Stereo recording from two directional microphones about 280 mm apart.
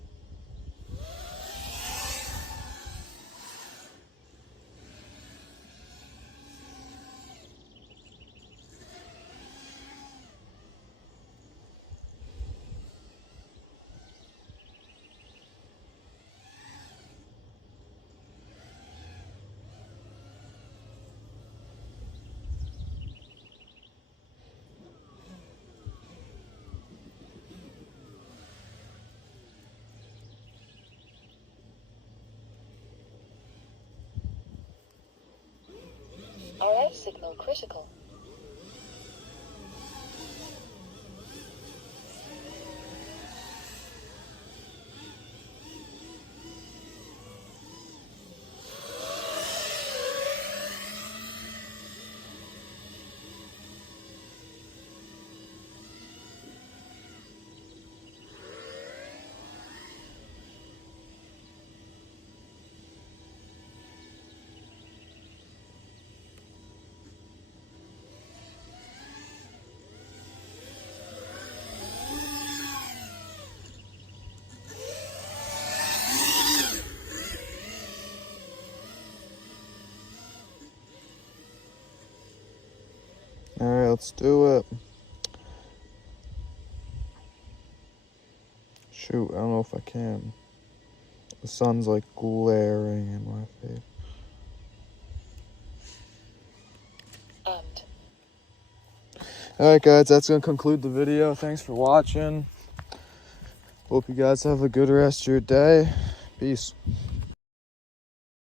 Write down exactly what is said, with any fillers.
R F signal critical. Alright, let's do it. Shoot, I don't know if I can. The sun's like glaring in my face. And. Alright guys, that's going to conclude the video. Thanks for watching. Hope you guys have a good rest of your day. Peace.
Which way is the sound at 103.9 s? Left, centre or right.
Centre.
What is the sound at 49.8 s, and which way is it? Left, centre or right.
Music, right.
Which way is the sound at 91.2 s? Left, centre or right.
Centre.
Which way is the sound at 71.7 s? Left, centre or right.
Right.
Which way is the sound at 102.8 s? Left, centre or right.
Centre.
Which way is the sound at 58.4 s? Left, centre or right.
Right.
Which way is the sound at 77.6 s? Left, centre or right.
Right.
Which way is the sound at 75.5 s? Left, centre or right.
Right.